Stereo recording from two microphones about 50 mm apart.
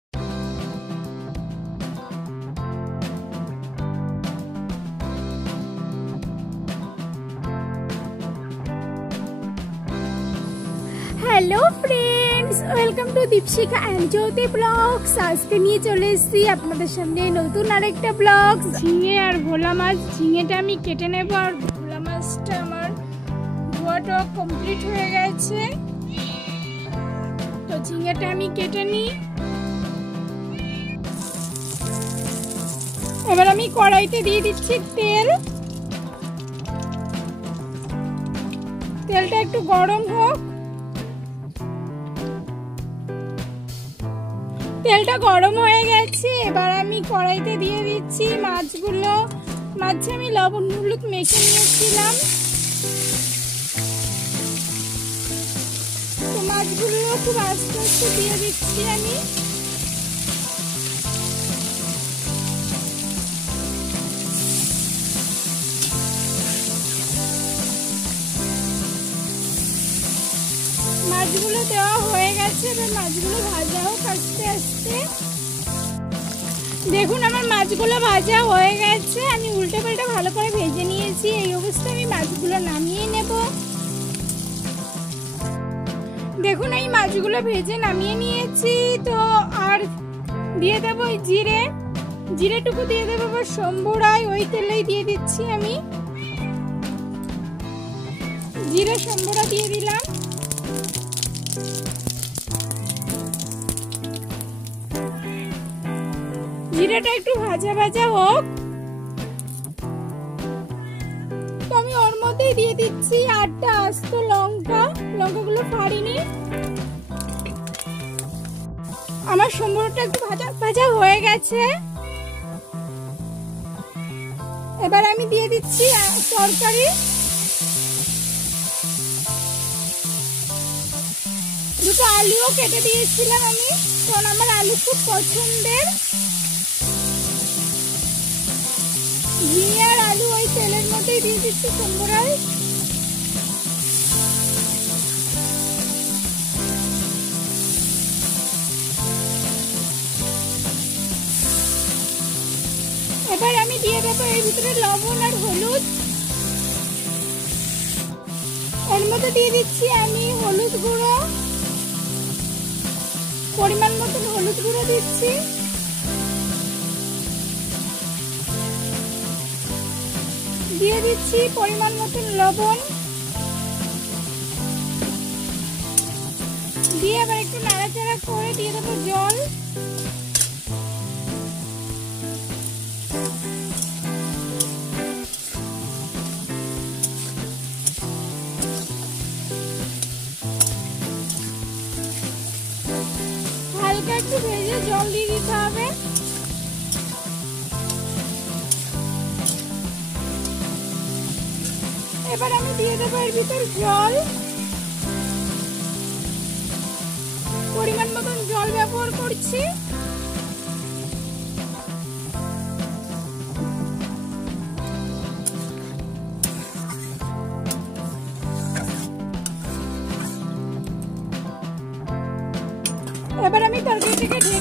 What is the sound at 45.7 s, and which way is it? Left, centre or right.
Music, right.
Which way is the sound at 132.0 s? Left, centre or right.
Centre.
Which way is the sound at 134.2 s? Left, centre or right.
Right.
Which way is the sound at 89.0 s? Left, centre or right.
Left.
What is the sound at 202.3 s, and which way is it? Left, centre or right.
Music, right.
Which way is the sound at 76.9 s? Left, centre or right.
Centre.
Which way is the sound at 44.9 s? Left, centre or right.
Right.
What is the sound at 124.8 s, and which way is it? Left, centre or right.
Speech, right.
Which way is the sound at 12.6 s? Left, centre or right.
Left.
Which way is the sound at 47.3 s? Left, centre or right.
Right.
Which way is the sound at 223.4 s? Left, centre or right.
Right.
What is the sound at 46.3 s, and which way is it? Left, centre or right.
Music, right.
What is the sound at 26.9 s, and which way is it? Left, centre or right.
Music, centre.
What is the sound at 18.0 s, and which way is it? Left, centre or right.
Speech, left.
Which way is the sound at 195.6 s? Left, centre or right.
Centre.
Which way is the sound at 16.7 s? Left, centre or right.
Centre.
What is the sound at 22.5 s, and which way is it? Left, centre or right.
Music, centre.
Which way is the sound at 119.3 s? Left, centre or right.
Centre.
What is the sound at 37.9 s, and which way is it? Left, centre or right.
Music, centre.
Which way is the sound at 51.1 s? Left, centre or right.
Centre.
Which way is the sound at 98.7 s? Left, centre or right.
Centre.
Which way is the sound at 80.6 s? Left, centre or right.
Centre.